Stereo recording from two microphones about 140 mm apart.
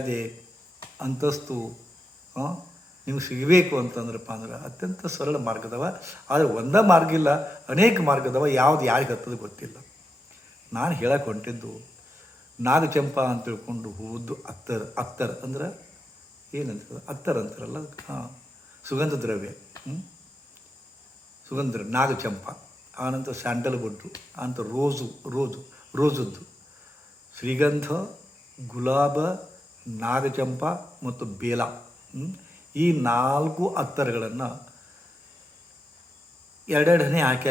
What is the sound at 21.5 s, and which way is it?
Speech, 15° right (ahead or behind).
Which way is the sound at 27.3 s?
15° right (ahead or behind).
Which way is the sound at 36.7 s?
15° right (ahead or behind).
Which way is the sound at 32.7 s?
15° right (ahead or behind).